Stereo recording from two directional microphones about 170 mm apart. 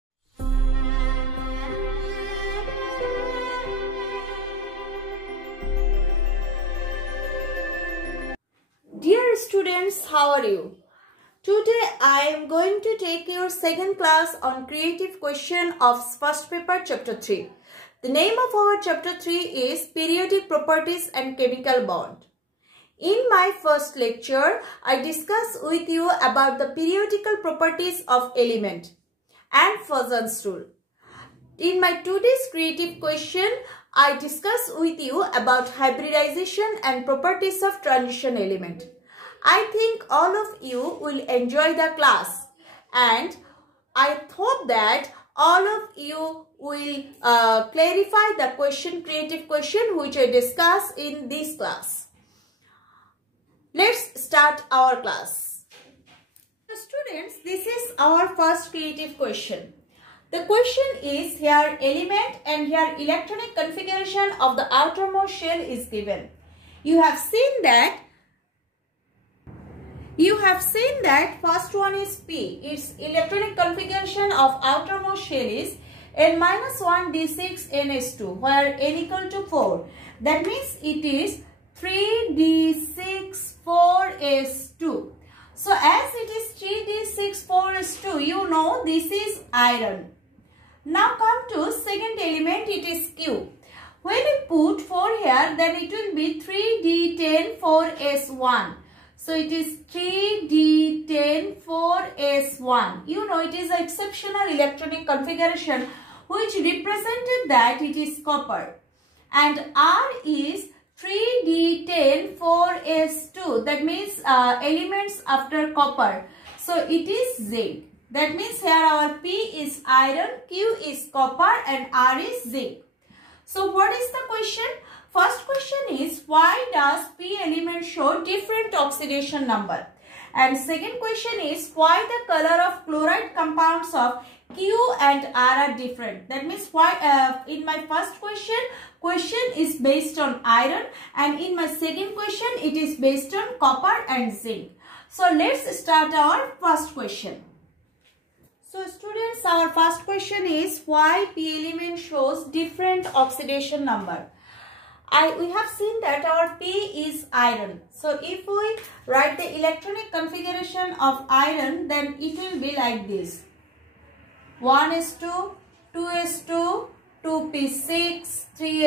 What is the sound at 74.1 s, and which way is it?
A woman's voice, 35° left (ahead or behind).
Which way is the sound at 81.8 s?
10° left (ahead or behind).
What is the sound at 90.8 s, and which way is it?
A woman's voice, 20° left (ahead or behind).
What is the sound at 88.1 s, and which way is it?
A woman's voice, 20° left (ahead or behind).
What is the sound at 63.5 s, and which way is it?
A woman's voice, 25° left (ahead or behind).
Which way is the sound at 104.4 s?
30° left (ahead or behind).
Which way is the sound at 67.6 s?
55° left (ahead or behind).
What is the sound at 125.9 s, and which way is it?
A woman's voice, 20° left (ahead or behind).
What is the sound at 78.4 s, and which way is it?
A woman's voice, 25° left (ahead or behind).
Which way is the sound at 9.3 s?
40° left (ahead or behind).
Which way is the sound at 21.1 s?
20° left (ahead or behind).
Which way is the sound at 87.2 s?
30° left (ahead or behind).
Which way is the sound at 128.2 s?
30° left (ahead or behind).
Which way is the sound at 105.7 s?
15° left (ahead or behind).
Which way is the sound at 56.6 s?
60° left (ahead or behind).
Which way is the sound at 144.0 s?
20° left (ahead or behind).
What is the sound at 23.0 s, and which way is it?
A woman's voice, 20° left (ahead or behind).